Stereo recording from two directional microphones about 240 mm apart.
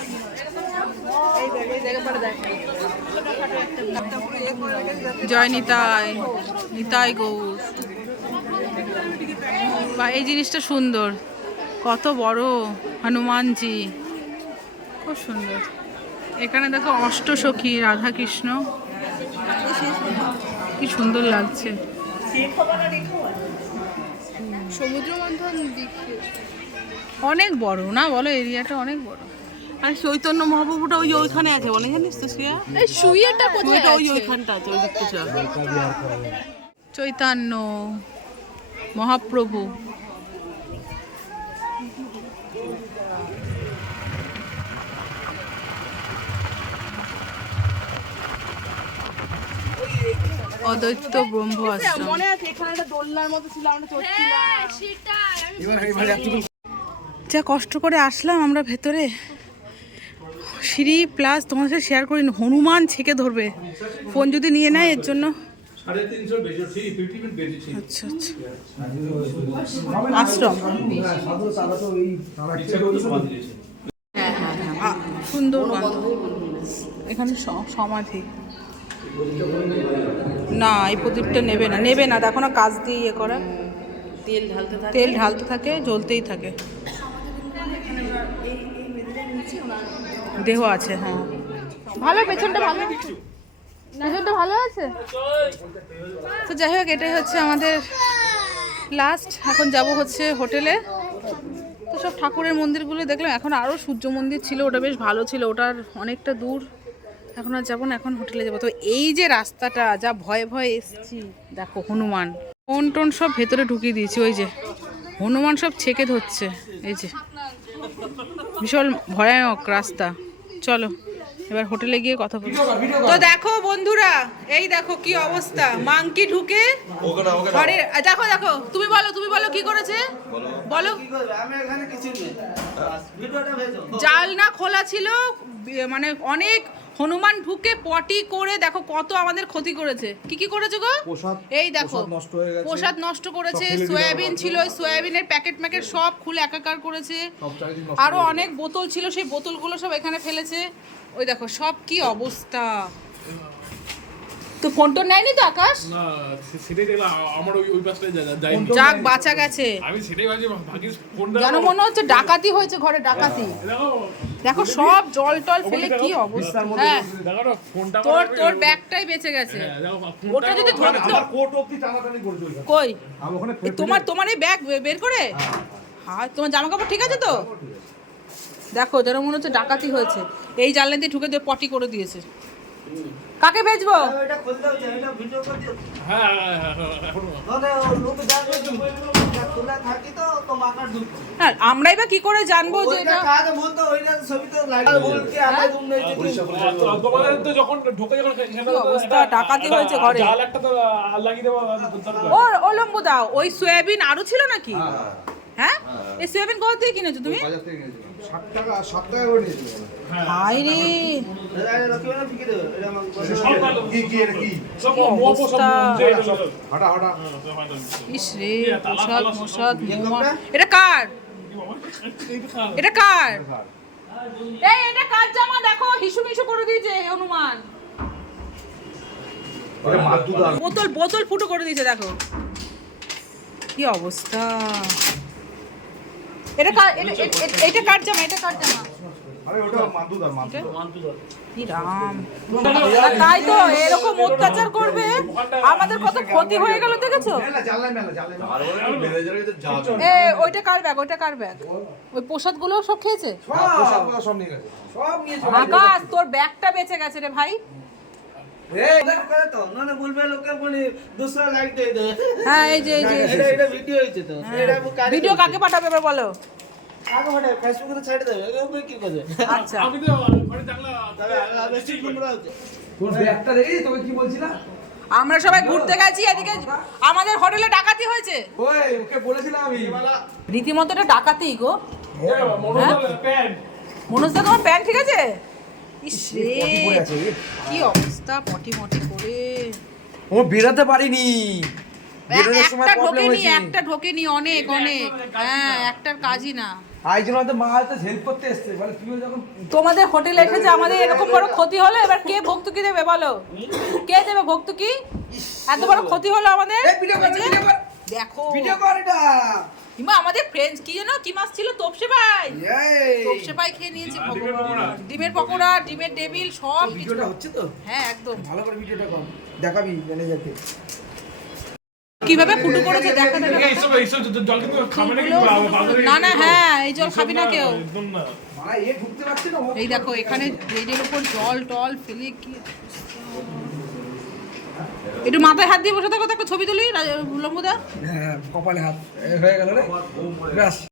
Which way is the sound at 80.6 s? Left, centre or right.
Centre.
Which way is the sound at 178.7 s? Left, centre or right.
Centre.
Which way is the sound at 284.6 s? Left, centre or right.
Centre.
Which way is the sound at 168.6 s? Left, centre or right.
Centre.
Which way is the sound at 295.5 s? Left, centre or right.
Centre.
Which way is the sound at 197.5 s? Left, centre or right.
Right.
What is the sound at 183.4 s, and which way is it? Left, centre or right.
A woman's voice, centre.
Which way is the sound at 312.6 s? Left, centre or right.
Right.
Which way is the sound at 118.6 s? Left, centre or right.
Centre.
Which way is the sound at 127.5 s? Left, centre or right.
Centre.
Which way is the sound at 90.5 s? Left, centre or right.
Centre.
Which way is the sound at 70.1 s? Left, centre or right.
Centre.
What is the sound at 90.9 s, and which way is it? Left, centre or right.
A woman's voice, centre.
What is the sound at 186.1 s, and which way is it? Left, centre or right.
A man's voice, right.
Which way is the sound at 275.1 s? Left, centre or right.
Centre.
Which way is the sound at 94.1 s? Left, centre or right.
Centre.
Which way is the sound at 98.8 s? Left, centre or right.
Centre.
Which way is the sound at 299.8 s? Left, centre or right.
Centre.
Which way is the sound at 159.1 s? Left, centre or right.
Centre.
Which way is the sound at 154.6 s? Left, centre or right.
Centre.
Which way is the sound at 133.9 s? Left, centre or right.
Centre.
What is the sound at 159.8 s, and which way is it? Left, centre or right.
Speech, right.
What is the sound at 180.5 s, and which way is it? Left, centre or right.
Speech, centre.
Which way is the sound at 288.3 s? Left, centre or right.
Left.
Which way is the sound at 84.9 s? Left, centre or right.
Centre.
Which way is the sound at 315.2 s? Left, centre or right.
Centre.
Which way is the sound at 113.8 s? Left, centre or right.
Centre.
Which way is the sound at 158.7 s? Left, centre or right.
Centre.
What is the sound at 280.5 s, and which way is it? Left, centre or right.
A woman's voice, centre.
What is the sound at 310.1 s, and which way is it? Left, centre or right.
A woman's voice, centre.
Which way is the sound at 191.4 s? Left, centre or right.
Centre.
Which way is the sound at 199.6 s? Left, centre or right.
Right.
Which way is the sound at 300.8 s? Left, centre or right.
Centre.